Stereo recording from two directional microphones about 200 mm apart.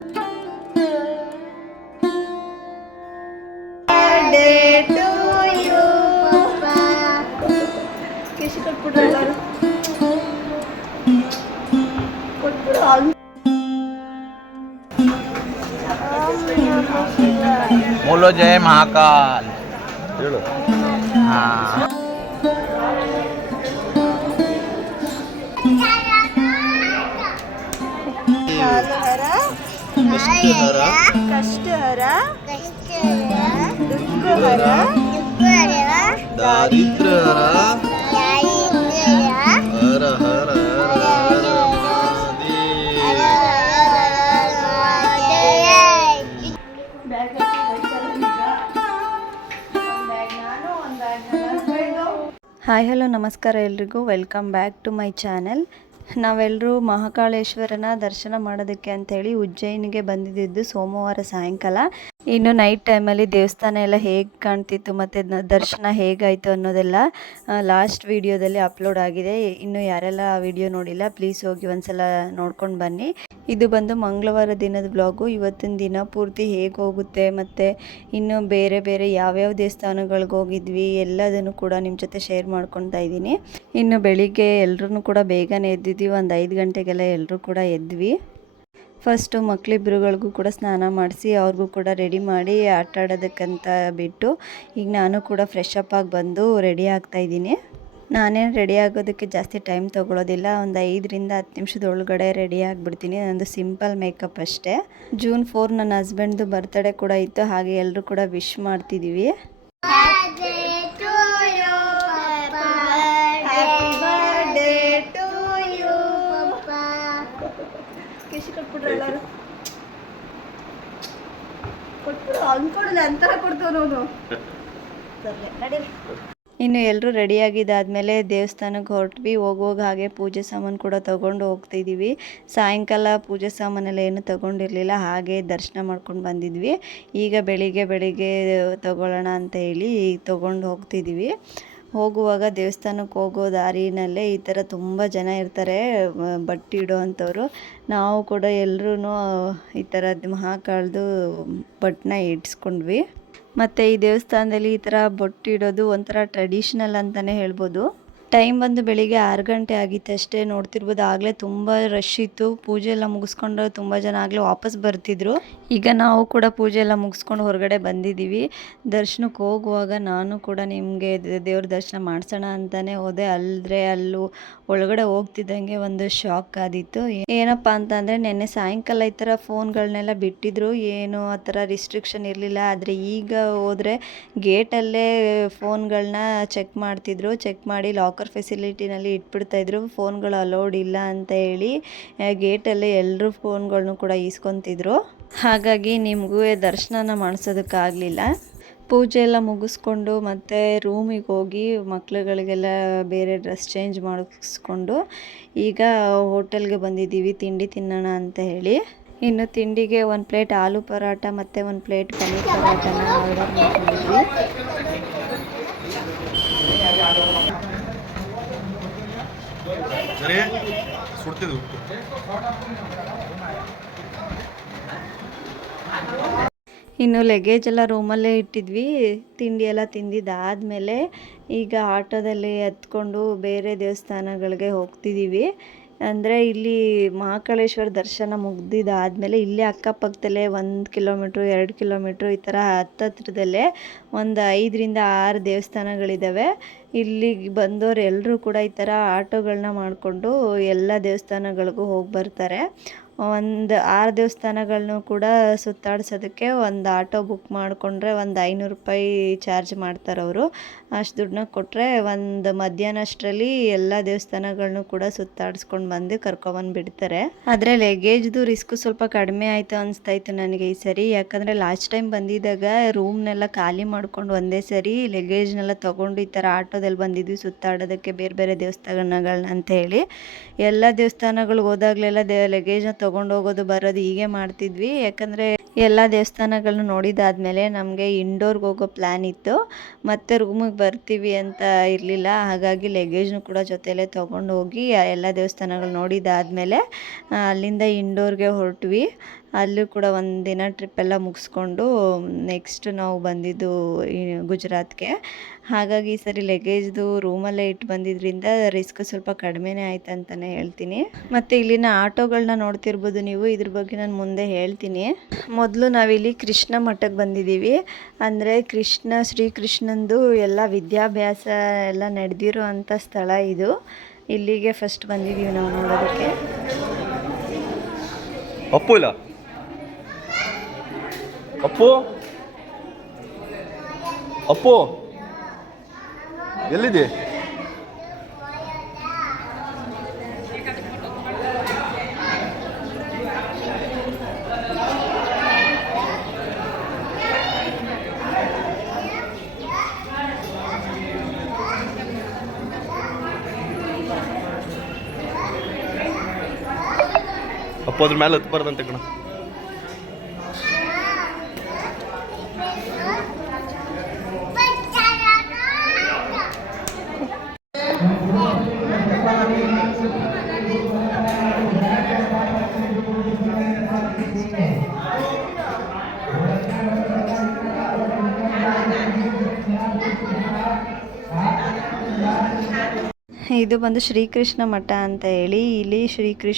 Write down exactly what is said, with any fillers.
बोलो जय महाकाल। हाँ कष्टहरा कष्टहरा दुःखहरा दारिद्र्यहरा हर हर ಹಾಯ್ ಹಲೋ ನಮಸ್ಕಾರ ಎಲ್ರಿಗೂ, welcome back to my channel. ನಾವೆಲ್ಲರೂ ಮಹಾಕಾಳೇಶ್ವರನ ದರ್ಶನ ಮಾಡೋದಕ್ಕೆ ಅಂಥೇಳಿ ಉಜ್ಜಯಿನಿಗೆ ಬಂದಿದ್ದು ಸೋಮವಾರ ಸಾಯಂಕಾಲ. ಇನ್ನು ನೈಟ್ ಟೈಮಲ್ಲಿ ದೇವಸ್ಥಾನ ಎಲ್ಲ ಹೇಗೆ ಕಾಣ್ತಿತ್ತು ಮತ್ತು ದರ್ಶನ ಹೇಗಾಯಿತು ಅನ್ನೋದೆಲ್ಲ ಲಾಸ್ಟ್ ವಿಡಿಯೋದಲ್ಲಿ ಅಪ್ಲೋಡ್ ಆಗಿದೆ. ಇನ್ನು ಯಾರೆಲ್ಲ ಆ ವಿಡಿಯೋ ನೋಡಿಲ್ಲ ಪ್ಲೀಸ್ ಹೋಗಿ ಒಂದ್ಸಲ ನೋಡ್ಕೊಂಡು ಬನ್ನಿ. ಇದು ಬಂದು ಮಂಗಳವಾರ ದಿನದ ವ್ಲಾಗು. ಇವತ್ತಿನ ದಿನ ಪೂರ್ತಿ ಹೇಗೆ ಹೋಗುತ್ತೆ ಮತ್ತು ಇನ್ನು ಬೇರೆ ಬೇರೆ ಯಾವ್ಯಾವ ದೇವಸ್ಥಾನಗಳಿಗೆ ಹೋಗಿದ್ವಿ ಎಲ್ಲದನ್ನು ಕೂಡ ನಿಮ್ಮ ಜೊತೆ ಶೇರ್ ಮಾಡ್ಕೊತಾ ಇದ್ದೀನಿ. ಇನ್ನು ಬೆಳಿಗ್ಗೆ ಎಲ್ಲರೂ ಕೂಡ ಬೇಗನೆ ಎದ್ದಿದ್ವಿ, ಒಂದು ಐದು ಗಂಟೆಗೆಲ್ಲ ಎಲ್ಲರೂ ಕೂಡ ಎದ್ವಿ. ಫಸ್ಟು ಮಕ್ಕಳಿಬ್ರುಗಳಿಗೂ ಕೂಡ ಸ್ನಾನ ಮಾಡಿಸಿ ಅವ್ರಿಗೂ ಕೂಡ ರೆಡಿ ಮಾಡಿ ಆಟ ಆಡೋದಕ್ಕಂತ ಬಿಟ್ಟು ಈಗ ನಾನು ಕೂಡ ಫ್ರೆಶ್ ಅಪ್ ಆಗಿ ಬಂದು ರೆಡಿ ಆಗ್ತಾಯಿದ್ದೀನಿ. ನಾನೇನು ರೆಡಿ ಆಗೋದಕ್ಕೆ ಜಾಸ್ತಿ ಟೈಮ್ ತೊಗೊಳೋದಿಲ್ಲ, ಒಂದು ಐದರಿಂದ ಹತ್ತು ನಿಮಿಷದೊಳಗಡೆ ರೆಡಿ ಆಗಿಬಿಡ್ತೀನಿ. ನಂದು ಸಿಂಪಲ್ ಮೇಕಪ್ ಅಷ್ಟೇ. ಜೂನ್ ಫೋರ್ ನನ್ನ ಹಸ್ಬೆಂಡ್ದು ಬರ್ತ್ಡೇ ಕೂಡ ಇತ್ತು, ಹಾಗೆ ಎಲ್ಲರೂ ಕೂಡ ವಿಶ್ ಮಾಡ್ತಿದ್ದೀವಿ. ಇನ್ನು ಎಲ್ಲರೂ ರೆಡಿಯಾಗಿದ್ದಾದಮೇಲೆ ದೇವಸ್ಥಾನಕ್ಕೆ ಹೊರಟ್ವಿ. ಹೋಗುವಾಗ ಹಾಗೆ ಪೂಜೆ ಸಾಮಾನು ಕೂಡ ತೊಗೊಂಡು ಹೋಗ್ತಿದ್ದೀವಿ. ಸಾಯಂಕಾಲ ಪೂಜೆ ಸಾಮಾನೆಲ್ಲ ಏನು ತೊಗೊಂಡಿರಲಿಲ್ಲ, ಹಾಗೆ ದರ್ಶನ ಮಾಡ್ಕೊಂಡು ಬಂದಿದ್ವಿ. ಈಗ ಬೆಳಿಗ್ಗೆ ಬೆಳಿಗ್ಗೆ ತೊಗೊಳ್ಳೋಣ ಅಂತ ಹೇಳಿ ತೊಗೊಂಡು ಹೋಗ್ತಿದ್ದೀವಿ. ಹೋಗುವಾಗ ದೇವಸ್ಥಾನಕ್ಕೆ ಹೋಗೋ ದಾರಿನಲ್ಲೇ ಈ ಥರ ತುಂಬ ಜನ ಇರ್ತಾರೆ ಬಟ್ಟೆ ಇಡೋ ಅಂಥವ್ರು. ನಾವು ಕೂಡ ಎಲ್ಲರೂ ಈ ಥರ ಮಹಾಕಾಳ್ದು ಬಟ್ಟನ್ನ ಇಡ್ಸ್ಕೊಂಡ್ವಿ. ಮತ್ತು ಈ ದೇವಸ್ಥಾನದಲ್ಲಿ ಈ ಥರ ಬೊಟ್ಟು ಇಡೋದು ಒಂಥರ ಟ್ರೆಡಿಷ್ನಲ್ ಅಂತಲೇ ಹೇಳ್ಬೋದು. ಟೈಮ್ ಬಂದು ಬೆಳಿಗ್ಗೆ ಆರು ಗಂಟೆ ಆಗಿತ್ತು ಅಷ್ಟೇ. ನೋಡ್ತಿರ್ಬೋದು ಆಗಲೇ ತುಂಬ ರಶ್ ಇತ್ತು. ಪೂಜೆ ಎಲ್ಲ ಮುಗಿಸ್ಕೊಂಡು ತುಂಬ ಜನ ಆಗಲೇ ವಾಪಸ್ ಬರ್ತಿದ್ರು. ಈಗ ನಾವು ಕೂಡ ಪೂಜೆ ಎಲ್ಲ ಮುಗಿಸ್ಕೊಂಡು ಹೊರಗಡೆ ಬಂದಿದ್ದೀವಿ. ದರ್ಶನಕ್ಕೆ ಹೋಗುವಾಗ ನಾನು ಕೂಡ ನಿಮಗೆ ದೇವ್ರ ದರ್ಶನ ಮಾಡಿಸೋಣ ಅಂತಲೇ ಹೋದೆ. ಅಲ್ಲದ್ರೆ ಅಲ್ಲೂ ಒಳಗಡೆ ಹೋಗ್ತಿದ್ದಂಗೆ ಒಂದು ಶಾಕ್ ಆದಿತ್ತು. ಏನಪ್ಪ ಅಂತಂದರೆ ನೆನ್ನೆ ಸಾಯಂಕಾಲ ಈ ಥರ ಫೋನ್ಗಳನ್ನೆಲ್ಲ ಬಿಟ್ಟಿದ್ರು, ಏನು ಆ ಥರ ರಿಸ್ಟ್ರಿಕ್ಷನ್ ಇರಲಿಲ್ಲ. ಆದರೆ ಈಗ ಹೋದರೆ ಗೇಟಲ್ಲೇ ಫೋನ್ಗಳನ್ನ ಚೆಕ್ ಮಾಡ್ತಿದ್ರು. ಚೆಕ್ ಮಾಡಿ ಲಾಕರ್ ಫೆಸಿಲಿಟಿನಲ್ಲಿ ಇಟ್ಬಿಡ್ತಾಯಿದ್ರು. ಫೋನ್ಗಳು ಅಲೌಡ್ ಇಲ್ಲ ಅಂತ ಹೇಳಿ ಗೇಟಲ್ಲೇ ಎಲ್ಲರೂ ಫೋನ್ಗಳನ್ನೂ ಕೂಡ ಈಸ್ಕೊತಿದ್ರು. ಹಾಗಾಗಿ ನಿಮಗೂ ದರ್ಶನ ಮಾಡಿಸೋದಕ್ಕಾಗಲಿಲ್ಲ. ಪೂಜೆ ಎಲ್ಲ ಮುಗಿಸ್ಕೊಂಡು ಮತ್ತು ರೂಮಿಗೆ ಹೋಗಿ ಮಕ್ಳುಗಳಿಗೆಲ್ಲ ಬೇರೆ ಡ್ರೆಸ್ ಚೇಂಜ್ ಮಾಡಿಸ್ ಮುಗಿಸ್ಕೊಂಡು ಈಗ ಹೋಟೆಲ್ಗೆ ಬಂದಿದ್ದೀವಿ ತಿಂಡಿ ತಿನ್ನೋಣ ಅಂತ ಹೇಳಿ. ಇನ್ನು ತಿಂಡಿಗೆ ಒಂದು ಪ್ಲೇಟ್ ಆಲೂ ಪರಾಟ ಮತ್ತು ಒಂದು ಪ್ಲೇಟ್ ಪನ್ನೀರ್ ಪರಾಟನ ಆರ್ಡರ್ ಮಾಡ್ಕೊಂಡಿದ್ವಿ. ಇನ್ನು ಲಗೇಜ್ ಎಲ್ಲ ರೂಮಲ್ಲೇ ಇಟ್ಟಿದ್ವಿ. ತಿಂಡಿ ಎಲ್ಲ ತಿಂದಿದ್ದಾದಮೇಲೆ ಈಗ ಆಟೋದಲ್ಲಿ ಹತ್ಕೊಂಡು ಬೇರೆ ದೇವಸ್ಥಾನಗಳಿಗೆ ಹೋಗ್ತಿದ್ದೀವಿ. ಅಂದರೆ ಇಲ್ಲಿ ಮಹಾಕಾಳೇಶ್ವರ ದರ್ಶನ ಮುಗ್ದಿದ್ದಾದಮೇಲೆ ಇಲ್ಲೇ ಅಕ್ಕಪಕ್ಕದಲ್ಲೇ ಒಂದು ಕಿಲೋಮೀಟ್ರು ಎರಡು ಕಿಲೋಮೀಟ್ರು ಈ ಥರ ಹತ್ತತ್ರದಲ್ಲೇ ಒಂದು ಐದರಿಂದ ಆರು ದೇವಸ್ಥಾನಗಳಿದ್ದಾವೆ. ಇಲ್ಲಿಗೆ ಬಂದವರು ಎಲ್ಲರೂ ಕೂಡ ಈ ಥರ ಆಟೋಗಳನ್ನ ಮಾಡಿಕೊಂಡು ಎಲ್ಲ ದೇವಸ್ಥಾನಗಳಿಗೂ ಹೋಗಿ ಬರ್ತಾರೆ. ಒಂದು ಆರು ದೇವಸ್ಥಾನಗಳನ್ನು ಕೂಡ ಸುತ್ತಾಡ್ಸೋದಕ್ಕೆ ಒಂದು ಆಟೋ ಬುಕ್ ಮಾಡಿಕೊಂಡ್ರೆ ಒಂದು ಐನೂರು ರೂಪಾಯಿ ಚಾರ್ಜ್ ಮಾಡ್ತಾರೆ ಅವರು. ಅಷ್ಟು ದುಡ್ಡನ್ನ ಕೊಟ್ಟರೆ ಒಂದು ಮಧ್ಯಾಹ್ನ ಅಷ್ಟರಲ್ಲಿ ಎಲ್ಲ ದೇವಸ್ಥಾನಗಳನ್ನು ಕೂಡ ಸುತ್ತಾಡಿಸ್ಕೊಂಡು ಬಂದು ಕರ್ಕೊಬಂದು ಬಿಡ್ತಾರೆ. ಆದರೆ ಲಗೇಜ್ದು ರಿಸ್ಕು ಸ್ವಲ್ಪ ಕಡಿಮೆ ಆಯಿತು ಅನಿಸ್ತಾಯಿತ್ತು ನನಗೆ ಈ ಸರಿ. ಯಾಕಂದರೆ ಲಾಸ್ಟ್ ಟೈಮ್ ಬಂದಿದ್ದಾಗ ರೂಮ್ನೆಲ್ಲ ಖಾಲಿ ಮಾಡ್ಕೊಂಡು ಒಂದೇ ಸರಿ ಲಗೇಜ್ನೆಲ್ಲ ತೊಗೊಂಡು ಈ ಥರ ಆಟೋದಲ್ಲಿ ಬಂದಿದ್ವಿ ಸುತ್ತಾಡೋದಕ್ಕೆ ಬೇರೆ ಬೇರೆ ದೇವಸ್ಥಾನಗಳನ್ನ ಅಂತ ಹೇಳಿ. ಎಲ್ಲ ದೇವಸ್ಥಾನಗಳಿಗೆ ಹೋದಾಗಲೆಲ್ಲ ದೇ ಲಗೇಜ್ನ ತೊಗೊಂಡು ಹೋಗೋದು ಬರೋದು ಹೀಗೆ ಮಾಡ್ತಿದ್ವಿ. ಯಾಕಂದರೆ ಎಲ್ಲ ದೇವಸ್ಥಾನಗಳನ್ನ ನೋಡಿದಾದ್ಮೇಲೆ ನಮಗೆ ಇಂಡೋರ್ಗೆ ಹೋಗೋ ಪ್ಲ್ಯಾನ್ ಇತ್ತು, ಮತ್ತು ರೂಮಿಗೆ ಬರ್ತೀವಿ ಅಂತ ಇರಲಿಲ್ಲ. ಹಾಗಾಗಿ ಲಗೇಜ್ನು ಕೂಡ ಜೊತೆಯಲ್ಲೇ ತೊಗೊಂಡು ಹೋಗಿ ಎಲ್ಲ ದೇವಸ್ಥಾನಗಳು ನೋಡಿದಾದ್ಮೇಲೆ ಅಲ್ಲಿಂದ ಇಂಡೋರ್ಗೆ ಹೊರಟ್ವಿ. ಅಲ್ಲೂ ಕೂಡ ಒಂದು ದಿನ ಟ್ರಿಪ್ಪೆಲ್ಲ ಮುಗಿಸ್ಕೊಂಡು ನೆಕ್ಸ್ಟ್ ನಾವು ಬಂದಿದ್ದು ಗುಜರಾತ್ಗೆ. ಹಾಗಾಗಿ ಈ ಸರಿ ಲಗೇಜ್ದು ರೂಮಲ್ಲೇ ಇಟ್ಟು ಬಂದಿದ್ದರಿಂದ ರಿಸ್ಕ್ ಸ್ವಲ್ಪ ಕಡಿಮೆನೇ ಆಯ್ತು ಅಂತಲೇ ಹೇಳ್ತೀನಿ. ಮತ್ತು ಇಲ್ಲಿನ ಆಟೋಗಳನ್ನ ನೋಡ್ತಿರ್ಬೋದು ನೀವು, ಇದ್ರ ಬಗ್ಗೆ ನಾನು ಮುಂದೆ ಹೇಳ್ತೀನಿ. ಮೊದಲು ನಾವಿಲ್ಲಿ ಕೃಷ್ಣ ಮಠಕ್ಕೆ ಬಂದಿದ್ದೀವಿ. ಅಂದರೆ ಕೃಷ್ಣ ಶ್ರೀಕೃಷ್ಣಂದು ಎಲ್ಲ ವಿದ್ಯಾಭ್ಯಾಸ ಎಲ್ಲ ನಡೆದಿರೋ ಅಂಥ ಸ್ಥಳ ಇದು. ಇಲ್ಲಿಗೆ ಫಸ್ಟ್ ಬಂದಿದ್ದೀವಿ ನಾವು ನೋಡೋದಕ್ಕೆ. ಅಪ್ಪು ಇಲ್ಲ ಅಪ್ಪು ಅಪ್ಪು ಎಲ್ಲಿದೆ? ಅಪ್ಪ ಅದ್ರ ಮೇಲೆ ಹತ್ಬಾರ್ದಂತೆ ಕಣ. ಇದು ಬಂದು ಶ್ರೀಕೃಷ್ಣ ಮಠ ಅಂತ ಹೇಳಿ. ಇಲ್ಲಿ ಶ್ರೀಕೃಷ್ಣ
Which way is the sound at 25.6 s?
Centre (ahead or behind).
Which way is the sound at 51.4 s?
Centre (ahead or behind).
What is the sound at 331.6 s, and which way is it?
A man's voice, 10° right (ahead or behind).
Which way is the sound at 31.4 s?
10° right (ahead or behind).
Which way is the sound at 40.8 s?
5° left (ahead or behind).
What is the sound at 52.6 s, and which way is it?
A woman's voice, 50° right (ahead or behind).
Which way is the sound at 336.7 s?
10° right (ahead or behind).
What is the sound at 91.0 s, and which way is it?
A woman's voice, 45° right (ahead or behind).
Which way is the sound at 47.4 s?
Centre (ahead or behind).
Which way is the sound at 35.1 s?
5° left (ahead or behind).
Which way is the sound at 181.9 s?
40° right (ahead or behind).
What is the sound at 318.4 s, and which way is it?
Speech, 40° right (ahead or behind).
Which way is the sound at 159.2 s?
45° right (ahead or behind).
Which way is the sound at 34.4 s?
30° left (ahead or behind).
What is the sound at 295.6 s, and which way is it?
Speech, 45° right (ahead or behind).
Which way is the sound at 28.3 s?
Centre (ahead or behind).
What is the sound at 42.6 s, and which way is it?
Music, 20° left (ahead or behind).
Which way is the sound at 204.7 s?
40° right (ahead or behind).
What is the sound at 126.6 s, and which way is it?
Speech, 40° right (ahead or behind).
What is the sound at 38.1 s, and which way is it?
Music, 5° left (ahead or behind).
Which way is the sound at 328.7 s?
10° left (ahead or behind).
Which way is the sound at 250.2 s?
40° right (ahead or behind).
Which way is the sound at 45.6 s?
Centre (ahead or behind).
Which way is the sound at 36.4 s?
35° left (ahead or behind).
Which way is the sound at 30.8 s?
10° left (ahead or behind).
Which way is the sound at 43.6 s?
15° left (ahead or behind).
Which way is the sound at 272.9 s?
45° right (ahead or behind).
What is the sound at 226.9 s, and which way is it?
Speech, 50° right (ahead or behind).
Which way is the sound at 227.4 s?
50° right (ahead or behind).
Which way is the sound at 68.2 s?
45° right (ahead or behind).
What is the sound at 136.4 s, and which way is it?
A woman's voice, 40° right (ahead or behind).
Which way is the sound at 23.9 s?
Centre (ahead or behind).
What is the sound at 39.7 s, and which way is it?
Music, 30° left (ahead or behind).